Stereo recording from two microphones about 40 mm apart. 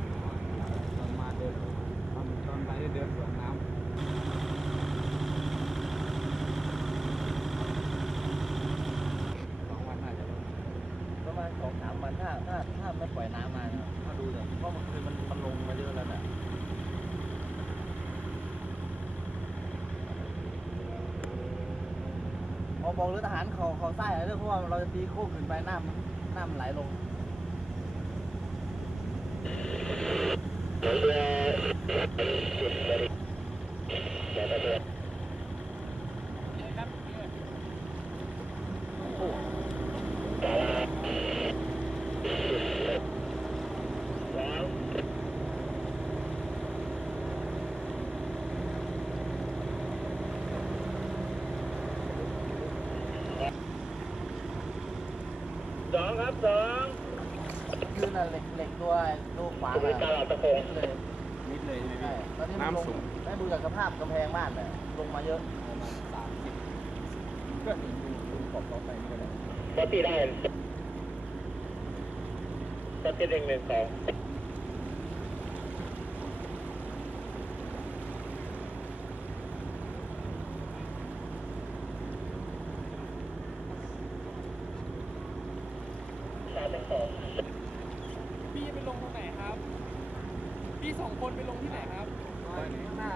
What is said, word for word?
ตอนมาเดินตอนตอนไปเดินสวนน้ำสองวันน่าจะประมาณสองสามวันถ้าถ้าถ้าไม่ปล่อยน้ำมาถ้าดูเลยเพราะเมื่อคืนมันมันลงมาเยอะแล้วน่ะพอบอกเรือทหารเขาเขาใส่เรื่องเพราะว่าเราจะตีโค้งขึ้นไปน้ำน้ำไหลลงสองครับสองคือน่ะเหล็กเหล็กตัวตัวขวางเลยการตะโกนเลยนิดเลยใช่ตอนนี้น้ำสูงได้ดูจากสภาพกำแพงบ้านเลยลงมาเยอะประมาณสามสิบก็ดูดูขอบเราไปนี่ก็ได้ก็ตีได้ก็ตีหนึ่งหนึ่งสองพี่ไปลงตรงไหนครับพี่สองคนไปลงที่ไหนครับ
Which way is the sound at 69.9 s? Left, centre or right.
Right.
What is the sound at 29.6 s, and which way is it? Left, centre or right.
Vehicle, centre.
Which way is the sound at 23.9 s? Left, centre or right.
Left.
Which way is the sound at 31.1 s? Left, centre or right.
Right.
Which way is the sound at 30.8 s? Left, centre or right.
Centre.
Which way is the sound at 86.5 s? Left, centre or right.
Centre.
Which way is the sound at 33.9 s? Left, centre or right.
Centre.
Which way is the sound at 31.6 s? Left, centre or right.
Centre.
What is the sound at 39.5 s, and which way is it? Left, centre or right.
Vehicle, right.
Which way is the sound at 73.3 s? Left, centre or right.
Left.